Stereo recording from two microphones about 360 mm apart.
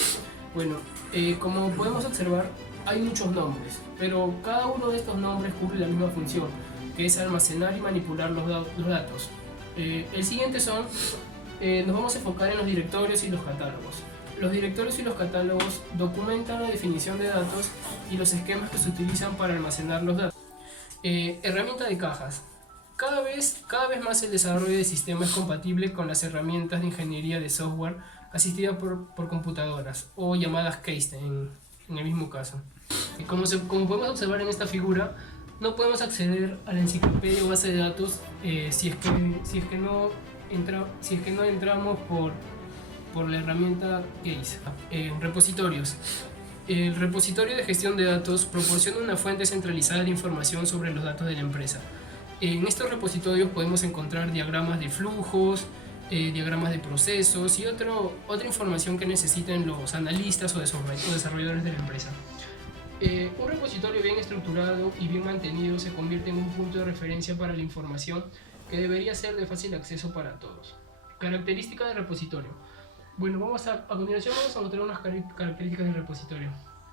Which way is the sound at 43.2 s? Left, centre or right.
Left.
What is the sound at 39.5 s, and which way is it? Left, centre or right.
Speech, left.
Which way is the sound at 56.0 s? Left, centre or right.
Centre.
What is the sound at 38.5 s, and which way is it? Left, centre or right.
Music, centre.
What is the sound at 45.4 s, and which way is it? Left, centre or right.
Speech, centre.